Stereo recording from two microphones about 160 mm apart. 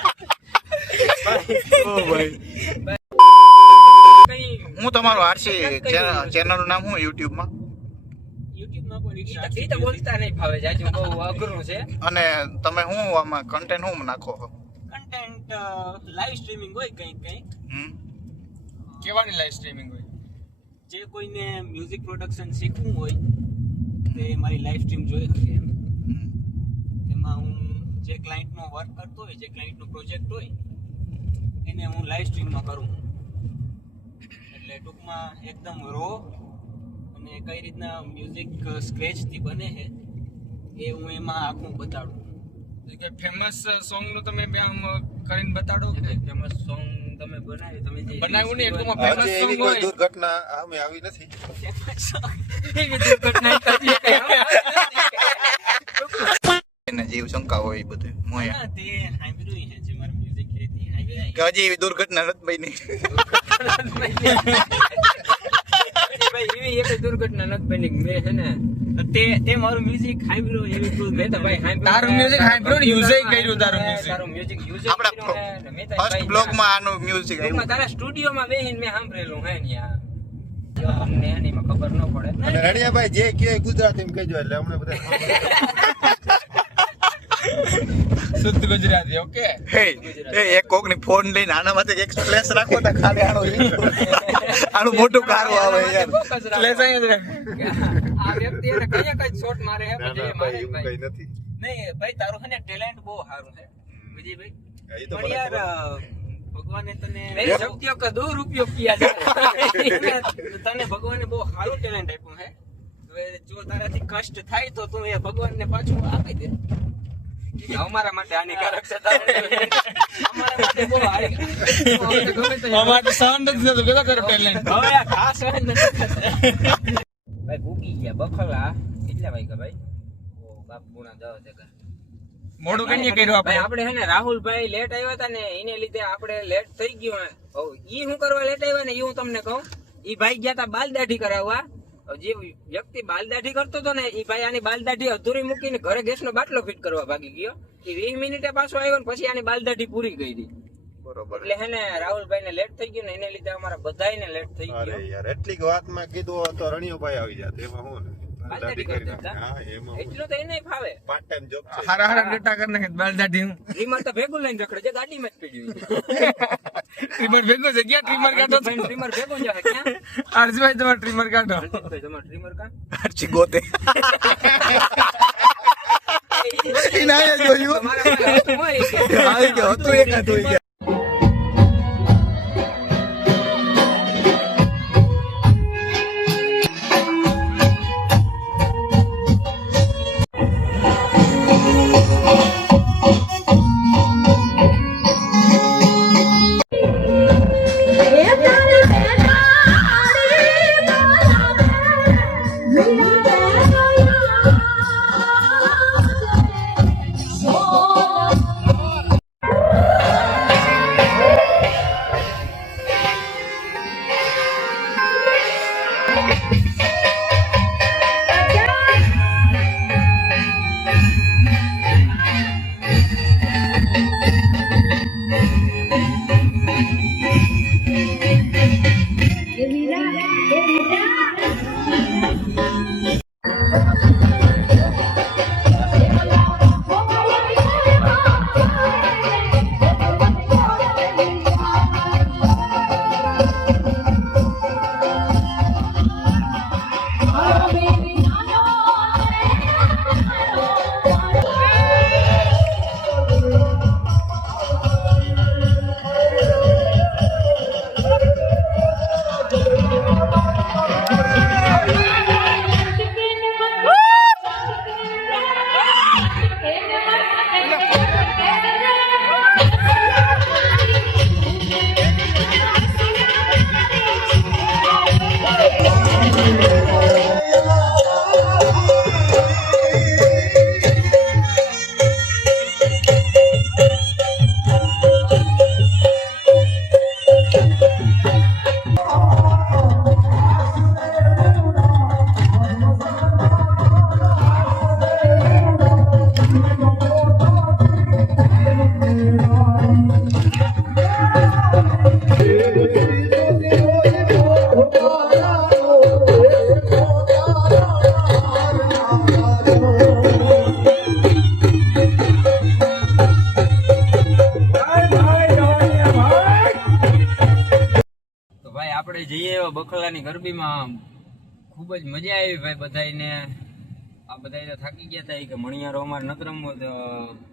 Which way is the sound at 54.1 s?
35° left (ahead or behind).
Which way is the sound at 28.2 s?
25° left (ahead or behind).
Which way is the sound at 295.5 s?
25° right (ahead or behind).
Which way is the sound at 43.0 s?
70° left (ahead or behind).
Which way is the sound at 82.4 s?
60° right (ahead or behind).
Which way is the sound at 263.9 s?
10° left (ahead or behind).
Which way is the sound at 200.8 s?
25° right (ahead or behind).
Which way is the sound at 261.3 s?
Centre (ahead or behind).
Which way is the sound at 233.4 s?
50° right (ahead or behind).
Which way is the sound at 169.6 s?
10° left (ahead or behind).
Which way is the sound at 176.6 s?
15° left (ahead or behind).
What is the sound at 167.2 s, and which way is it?
A man's voice, 85° left.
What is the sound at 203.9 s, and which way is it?
Music, 30° right (ahead or behind).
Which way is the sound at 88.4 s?
50° left (ahead or behind).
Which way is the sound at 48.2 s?
60° left (ahead or behind).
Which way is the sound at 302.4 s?
65° right (ahead or behind).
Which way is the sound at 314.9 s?
45° right (ahead or behind).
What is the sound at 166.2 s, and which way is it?
A man's voice, 10° left (ahead or behind).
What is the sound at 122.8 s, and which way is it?
Speech, 45° left (ahead or behind).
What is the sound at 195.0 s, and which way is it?
Music, 65° left (ahead or behind).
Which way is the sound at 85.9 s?
75° right (ahead or behind).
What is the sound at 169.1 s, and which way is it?
Speech, 5° right (ahead or behind).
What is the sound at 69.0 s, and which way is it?
Speech, 85° left.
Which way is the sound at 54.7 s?
10° left (ahead or behind).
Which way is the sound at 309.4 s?
25° right (ahead or behind).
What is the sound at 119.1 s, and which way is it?
Speech, 30° left (ahead or behind).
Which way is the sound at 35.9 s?
25° left (ahead or behind).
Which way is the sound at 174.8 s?
10° left (ahead or behind).